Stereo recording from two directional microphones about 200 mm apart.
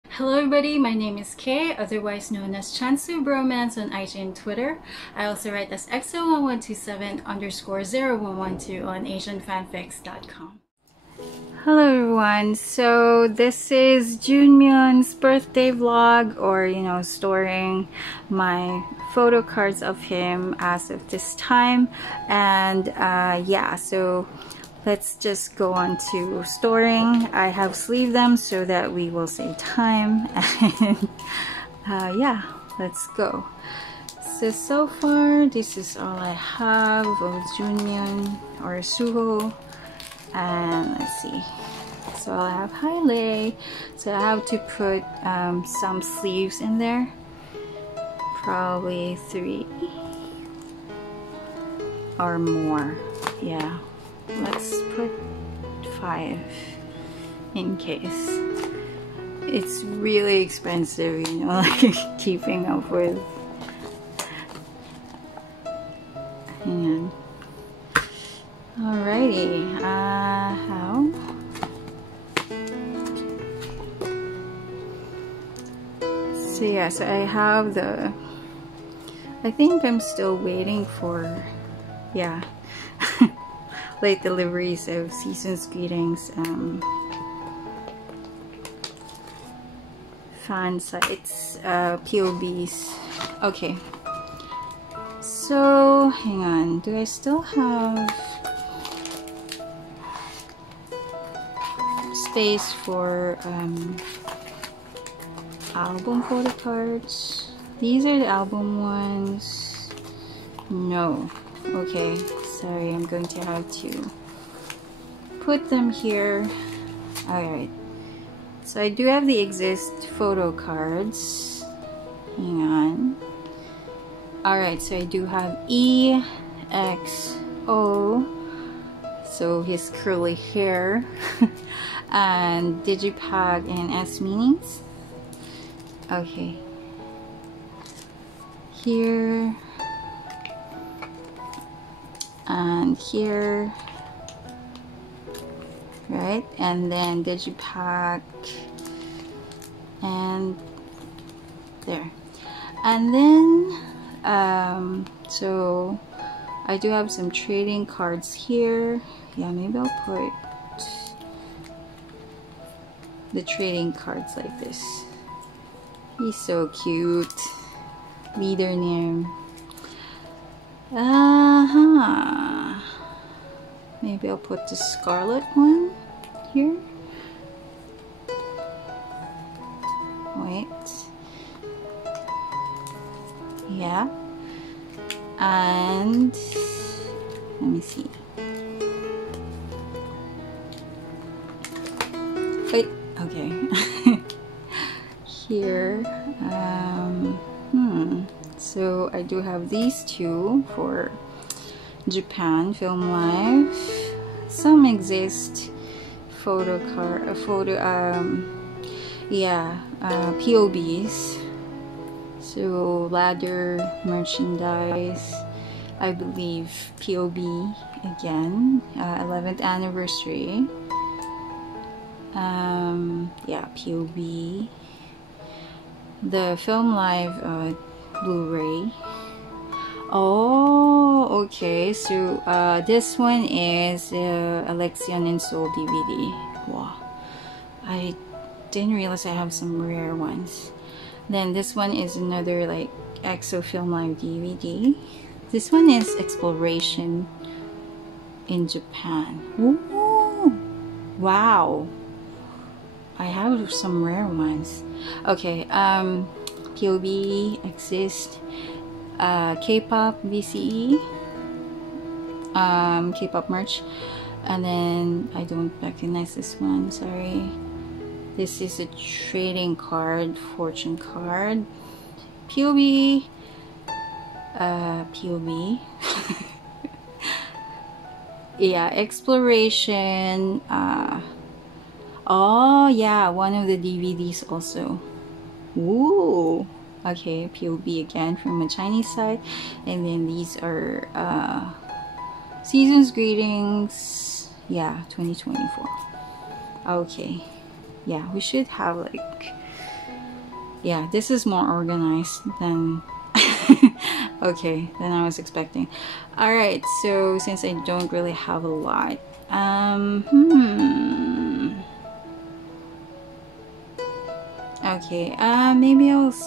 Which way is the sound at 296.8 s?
25° right (ahead or behind).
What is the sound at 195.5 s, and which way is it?
Speech, 25° right (ahead or behind).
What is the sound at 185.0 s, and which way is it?
Speech, 25° right (ahead or behind).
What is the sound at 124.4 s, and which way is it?
Speech, 20° right (ahead or behind).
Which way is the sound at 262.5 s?
25° right (ahead or behind).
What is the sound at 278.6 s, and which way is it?
Speech, 25° right (ahead or behind).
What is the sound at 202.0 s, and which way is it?
Speech, 25° right (ahead or behind).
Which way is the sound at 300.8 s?
25° right (ahead or behind).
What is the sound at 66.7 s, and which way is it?
Music, 15° right (ahead or behind).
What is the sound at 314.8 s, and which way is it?
Speech, 30° right (ahead or behind).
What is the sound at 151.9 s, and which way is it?
Speech, 20° right (ahead or behind).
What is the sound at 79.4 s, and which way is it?
Speech, 15° right (ahead or behind).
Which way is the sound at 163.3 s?
20° right (ahead or behind).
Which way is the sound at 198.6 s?
25° right (ahead or behind).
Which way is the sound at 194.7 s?
25° right (ahead or behind).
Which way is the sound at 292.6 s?
25° right (ahead or behind).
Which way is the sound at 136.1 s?
25° right (ahead or behind).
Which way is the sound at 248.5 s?
25° right (ahead or behind).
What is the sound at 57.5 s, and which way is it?
Music, 5° right (ahead or behind).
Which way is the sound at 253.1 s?
25° right (ahead or behind).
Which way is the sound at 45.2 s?
15° right (ahead or behind).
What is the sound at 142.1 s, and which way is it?
Speech, 20° right (ahead or behind).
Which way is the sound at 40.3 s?
15° right (ahead or behind).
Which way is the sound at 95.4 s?
15° right (ahead or behind).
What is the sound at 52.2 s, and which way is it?
Speech, 10° right (ahead or behind).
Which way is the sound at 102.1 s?
25° right (ahead or behind).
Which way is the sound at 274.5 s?
25° right (ahead or behind).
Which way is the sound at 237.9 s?
30° right (ahead or behind).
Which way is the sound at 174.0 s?
30° right (ahead or behind).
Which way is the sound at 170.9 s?
25° right (ahead or behind).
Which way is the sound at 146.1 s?
20° right (ahead or behind).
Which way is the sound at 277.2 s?
25° right (ahead or behind).